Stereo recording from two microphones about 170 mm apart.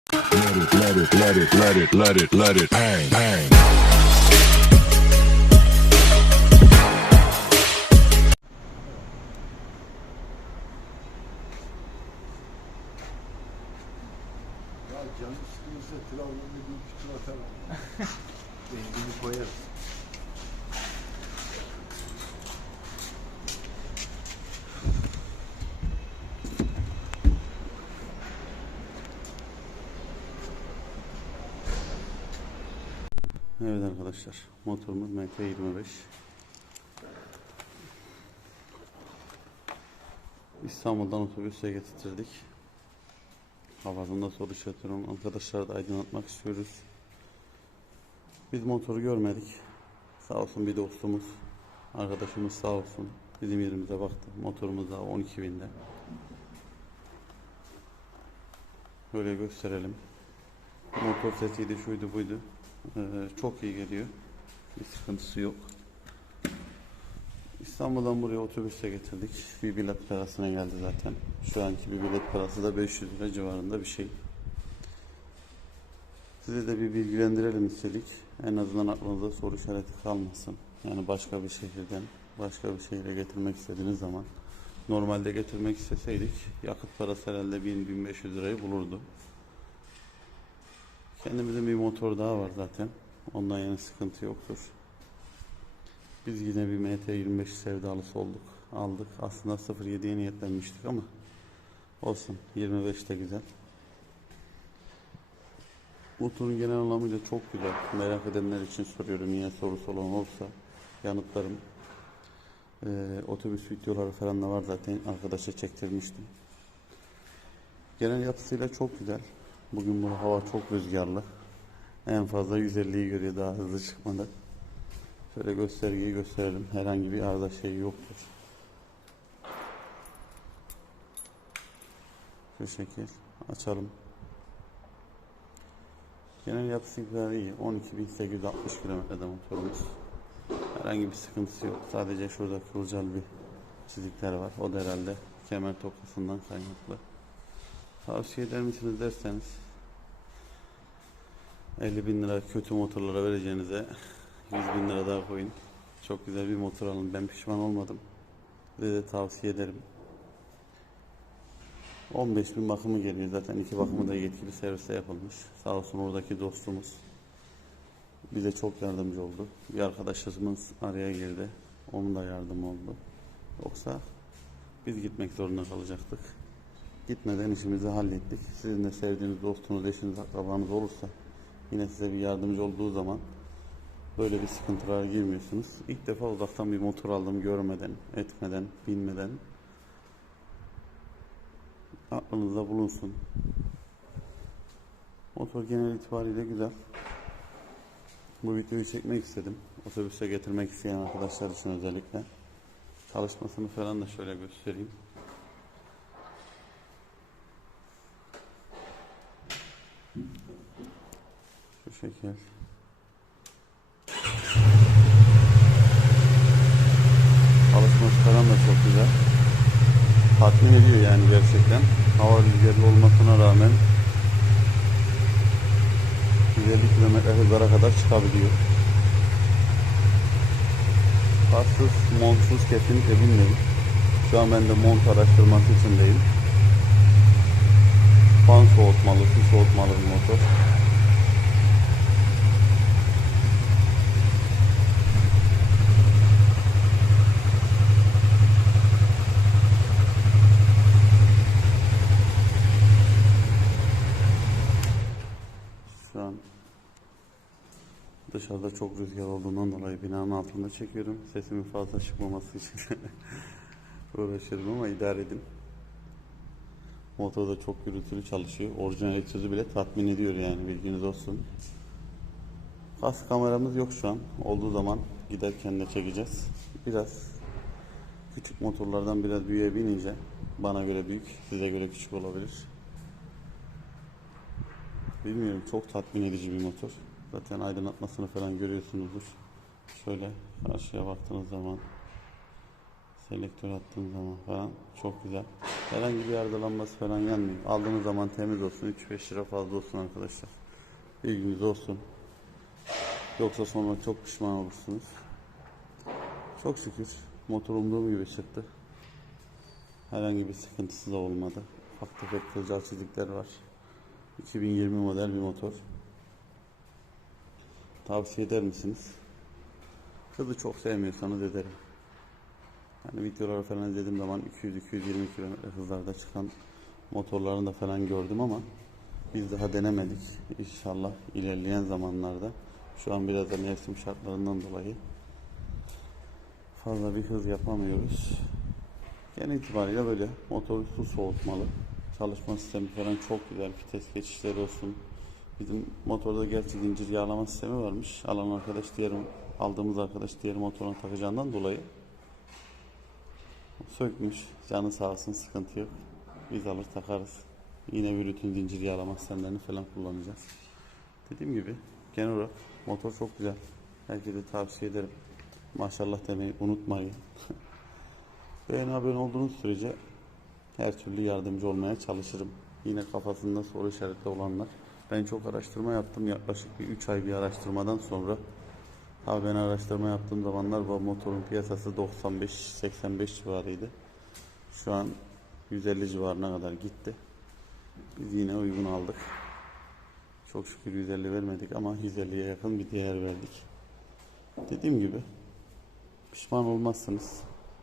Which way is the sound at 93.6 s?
15° right (ahead or behind).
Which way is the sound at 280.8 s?
30° right (ahead or behind).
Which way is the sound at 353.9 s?
25° right (ahead or behind).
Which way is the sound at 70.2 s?
25° right (ahead or behind).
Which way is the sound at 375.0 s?
10° right (ahead or behind).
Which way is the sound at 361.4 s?
5° right (ahead or behind).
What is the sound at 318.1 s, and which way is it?
Speech, 30° right (ahead or behind).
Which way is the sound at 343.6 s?
40° right (ahead or behind).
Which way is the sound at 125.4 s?
20° right (ahead or behind).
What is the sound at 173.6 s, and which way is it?
Speech, 15° right (ahead or behind).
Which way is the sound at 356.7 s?
45° right (ahead or behind).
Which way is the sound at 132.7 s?
20° right (ahead or behind).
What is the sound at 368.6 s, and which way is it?
Speech, 25° right (ahead or behind).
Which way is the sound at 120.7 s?
20° right (ahead or behind).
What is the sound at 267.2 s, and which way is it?
A man's voice, 20° right (ahead or behind).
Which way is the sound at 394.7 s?
25° right (ahead or behind).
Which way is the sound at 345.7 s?
30° right (ahead or behind).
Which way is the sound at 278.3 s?
20° right (ahead or behind).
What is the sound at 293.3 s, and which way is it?
A man's voice, 30° right (ahead or behind).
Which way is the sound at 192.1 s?
15° right (ahead or behind).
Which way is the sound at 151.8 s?
5° right (ahead or behind).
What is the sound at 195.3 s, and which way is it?
A man's voice, 15° right (ahead or behind).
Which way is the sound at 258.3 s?
10° right (ahead or behind).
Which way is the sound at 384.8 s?
20° right (ahead or behind).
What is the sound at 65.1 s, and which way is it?
Speech, 15° left (ahead or behind).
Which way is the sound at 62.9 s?
5° right (ahead or behind).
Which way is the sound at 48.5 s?
15° right (ahead or behind).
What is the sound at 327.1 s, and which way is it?
Speech, 30° right (ahead or behind).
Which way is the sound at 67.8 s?
5° right (ahead or behind).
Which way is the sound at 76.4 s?
15° right (ahead or behind).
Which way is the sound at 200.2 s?
10° right (ahead or behind).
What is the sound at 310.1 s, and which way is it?
Speech, 30° right (ahead or behind).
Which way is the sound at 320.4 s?
15° right (ahead or behind).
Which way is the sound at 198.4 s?
20° right (ahead or behind).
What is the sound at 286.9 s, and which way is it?
A man's voice, 20° right (ahead or behind).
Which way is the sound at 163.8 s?
15° right (ahead or behind).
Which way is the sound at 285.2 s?
20° right (ahead or behind).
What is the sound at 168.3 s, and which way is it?
Speech, 20° right (ahead or behind).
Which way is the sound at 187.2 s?
15° right (ahead or behind).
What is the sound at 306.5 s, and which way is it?
Speech, 20° right (ahead or behind).